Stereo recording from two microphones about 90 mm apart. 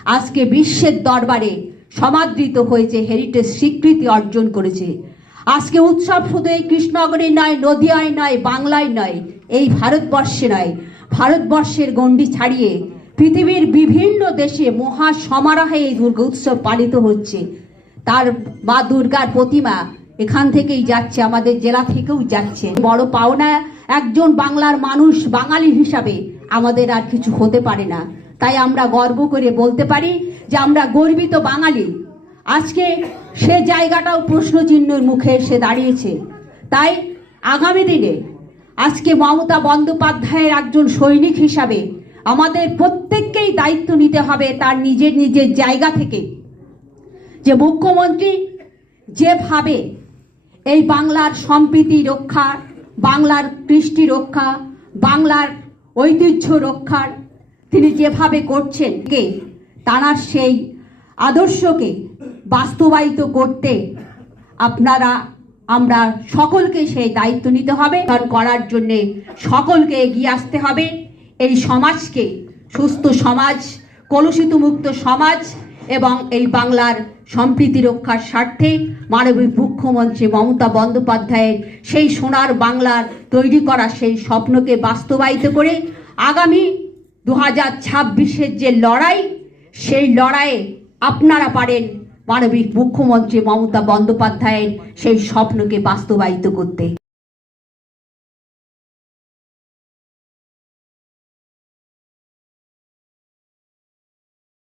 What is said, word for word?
আজকে বিশ্বের দরবারে সমাদৃত হয়েছে, হেরিটেজ স্বীকৃতি অর্জন করেছে। আজকে উৎসব শুধু এই কৃষ্ণনগরে নয়, নদিয়ায় নয়, বাংলায় নয়, এই ভারতবর্ষে নয়, ভারতবর্ষের গণ্ডি ছাড়িয়ে পৃথিবীর বিভিন্ন দেশে মহা সমারোহে এই দুর্গা উৎসব পালিত হচ্ছে। তার মা দুর্গার প্রতিমা এখান থেকেই যাচ্ছে, আমাদের জেলা থেকেও যাচ্ছে। বড় পাওনা একজন বাংলার মানুষ, বাঙালি হিসাবে আমাদের আর কিছু হতে পারে না। তাই আমরা গর্ব করে বলতে পারি যে আমরা গর্বিত বাঙালি। আজকে সে জায়গাটাও প্রশ্নচিহ্নের মুখে এসে দাঁড়িয়েছে। তাই আগামী দিনে আজকে মমতা বন্দ্যোপাধ্যায়ের একজন সৈনিক হিসাবে আমাদের প্রত্যেককেই দায়িত্ব নিতে হবে তার নিজের নিজের জায়গা থেকে, যে মুখ্যমন্ত্রী যেভাবে এই বাংলার সম্প্রীতি রক্ষা, বাংলার কৃষ্টি রক্ষা, বাংলার ঐতিহ্য রক্ষার তিনি যেভাবে করছেন, কে তাঁর সেই আদর্শকে বাস্তবায়িত করতে আপনারা আমরা সকলকে সেই দায়িত্ব নিতে হবে। করার জন্যে সকলকে এগিয়ে আসতে হবে। এই সমাজকে সুস্থ সমাজ, কলুষিত মুক্ত সমাজ এবং এই বাংলার সম্প্রীতি রক্ষার স্বার্থে মাননীয় মুখ্যমন্ত্রী মমতা বন্দ্যোপাধ্যায়ের সেই সোনার বাংলার তৈরি করা সেই স্বপ্নকে বাস্তবায়িত করে আগামী দু হাজার ছাব্বিশের যে লড়াই, সেই লড়াইয়ে আপনারা পারেন মাননীয় মুখ্যমন্ত্রী মমতা বন্দ্যোপাধ্যায়ের সেই স্বপ্নকে বাস্তবায়িত করতে।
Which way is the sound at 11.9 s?
10° right (ahead or behind).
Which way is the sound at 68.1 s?
5° right (ahead or behind).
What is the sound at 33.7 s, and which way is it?
A woman's voice, 20° right (ahead or behind).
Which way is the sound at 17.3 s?
30° right (ahead or behind).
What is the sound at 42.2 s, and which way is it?
A woman's voice, 15° right (ahead or behind).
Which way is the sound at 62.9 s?
20° right (ahead or behind).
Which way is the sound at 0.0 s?
15° right (ahead or behind).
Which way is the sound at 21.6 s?
20° right (ahead or behind).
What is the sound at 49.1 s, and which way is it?
A woman's voice, 15° right (ahead or behind).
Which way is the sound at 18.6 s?
15° right (ahead or behind).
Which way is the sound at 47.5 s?
15° right (ahead or behind).